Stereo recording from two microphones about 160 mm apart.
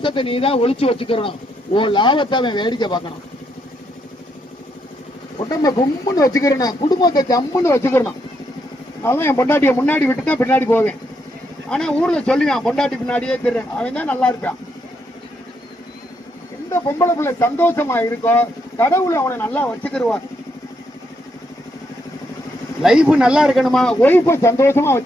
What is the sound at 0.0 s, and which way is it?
Speech, 30° left (ahead or behind).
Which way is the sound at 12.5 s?
5° left (ahead or behind).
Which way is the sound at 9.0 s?
15° left (ahead or behind).